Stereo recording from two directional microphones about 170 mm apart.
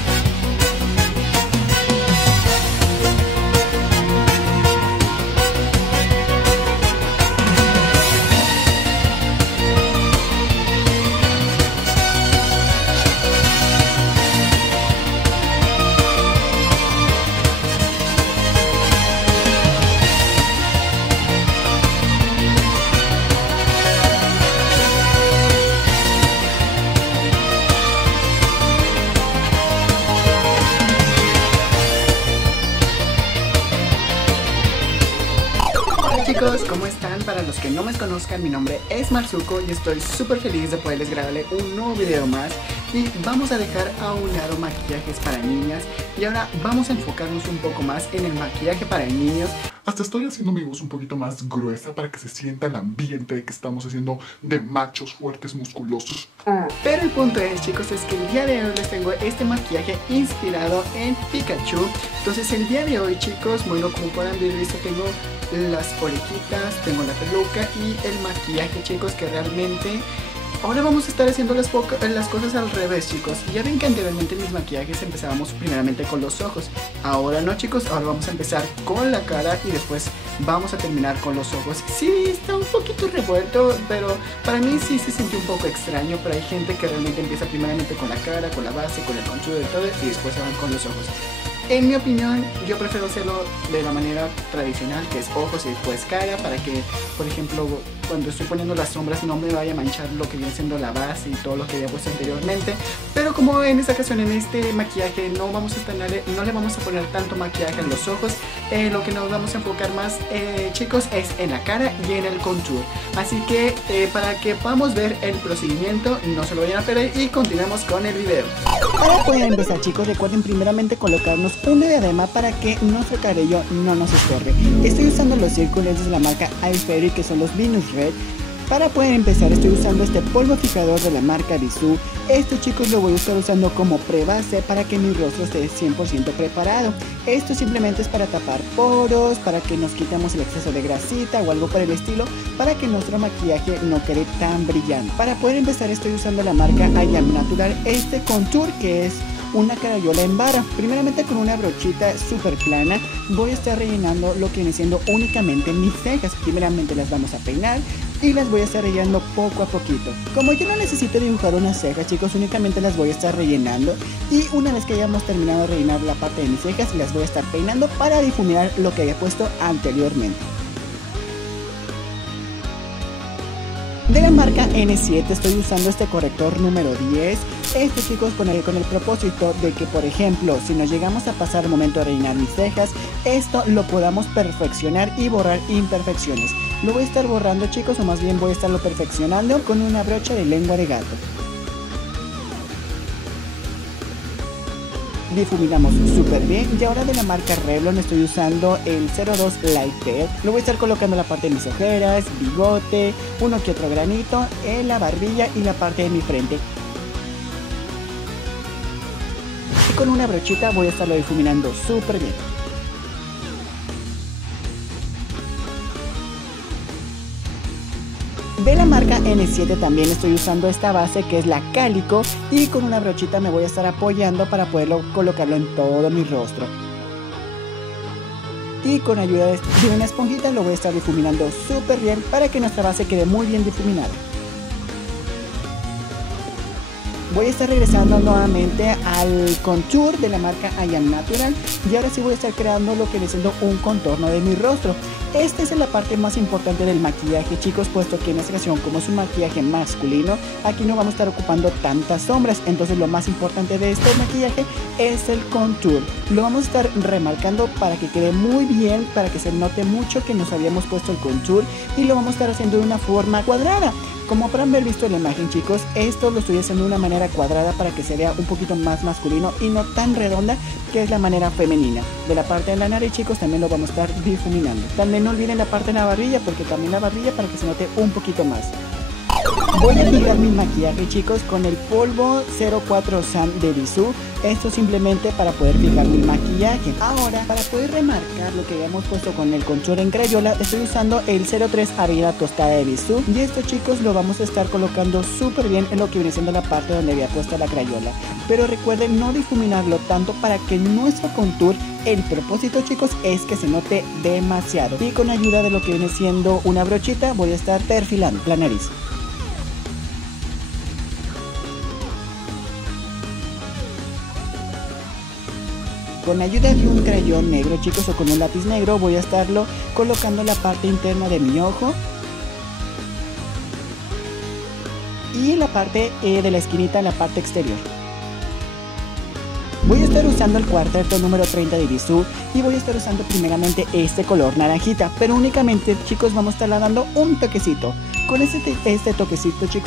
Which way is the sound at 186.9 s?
40° right (ahead or behind).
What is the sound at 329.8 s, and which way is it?
Music, 40° right (ahead or behind).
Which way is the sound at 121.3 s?
50° right (ahead or behind).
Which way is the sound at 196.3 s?
40° right (ahead or behind).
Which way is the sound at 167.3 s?
45° right (ahead or behind).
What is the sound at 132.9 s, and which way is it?
Speech, 40° right (ahead or behind).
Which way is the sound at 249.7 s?
35° right (ahead or behind).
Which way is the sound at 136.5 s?
50° right (ahead or behind).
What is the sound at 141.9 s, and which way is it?
Speech, 45° right (ahead or behind).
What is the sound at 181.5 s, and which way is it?
Speech, 40° right (ahead or behind).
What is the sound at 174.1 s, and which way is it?
Speech, 40° right (ahead or behind).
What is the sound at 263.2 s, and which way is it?
Speech, 35° right (ahead or behind).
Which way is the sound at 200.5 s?
35° right (ahead or behind).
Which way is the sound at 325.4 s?
40° right (ahead or behind).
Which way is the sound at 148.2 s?
40° right (ahead or behind).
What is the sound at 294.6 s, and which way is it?
Speech, 35° right (ahead or behind).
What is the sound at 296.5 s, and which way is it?
Speech, 35° right (ahead or behind).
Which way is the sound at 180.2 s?
40° right (ahead or behind).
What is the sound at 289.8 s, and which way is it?
Speech, 35° right (ahead or behind).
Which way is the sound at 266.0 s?
45° right (ahead or behind).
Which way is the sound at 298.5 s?
35° right (ahead or behind).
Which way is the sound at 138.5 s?
40° right (ahead or behind).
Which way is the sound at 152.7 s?
50° right (ahead or behind).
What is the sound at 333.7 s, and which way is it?
Speech, 30° right (ahead or behind).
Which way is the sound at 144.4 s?
45° right (ahead or behind).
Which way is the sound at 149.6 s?
40° right (ahead or behind).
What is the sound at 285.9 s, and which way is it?
Speech, 40° right (ahead or behind).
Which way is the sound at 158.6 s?
45° right (ahead or behind).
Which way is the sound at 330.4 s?
35° right (ahead or behind).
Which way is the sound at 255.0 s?
40° right (ahead or behind).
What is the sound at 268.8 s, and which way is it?
Speech, 40° right (ahead or behind).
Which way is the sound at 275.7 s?
35° right (ahead or behind).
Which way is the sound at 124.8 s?
45° right (ahead or behind).